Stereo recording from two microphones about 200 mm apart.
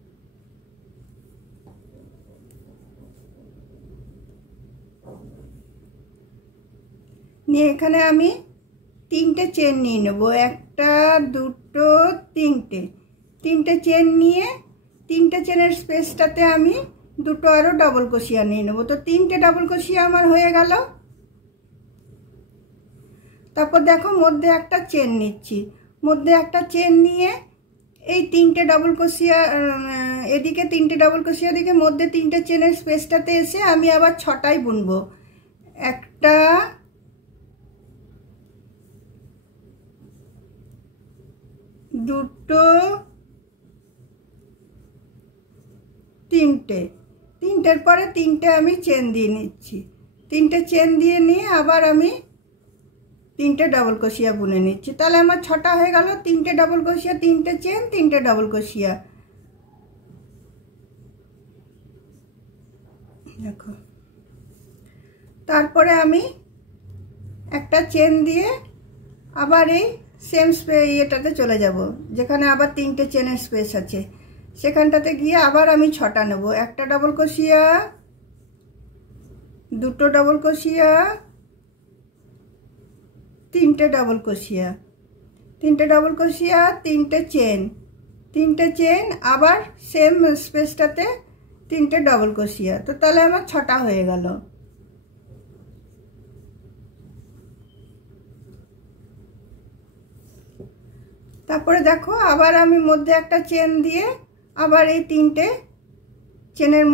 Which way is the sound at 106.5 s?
35° left (ahead or behind).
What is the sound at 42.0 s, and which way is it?
Speech, 35° left (ahead or behind).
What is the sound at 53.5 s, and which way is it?
A woman's voice, 35° left (ahead or behind).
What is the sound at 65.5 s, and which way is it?
A woman's voice, 35° left (ahead or behind).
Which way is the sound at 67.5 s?
35° left (ahead or behind).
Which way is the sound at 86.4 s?
35° left (ahead or behind).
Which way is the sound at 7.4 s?
35° left (ahead or behind).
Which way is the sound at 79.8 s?
35° left (ahead or behind).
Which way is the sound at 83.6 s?
35° left (ahead or behind).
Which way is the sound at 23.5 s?
30° left (ahead or behind).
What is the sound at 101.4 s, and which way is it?
A man's voice, 35° left (ahead or behind).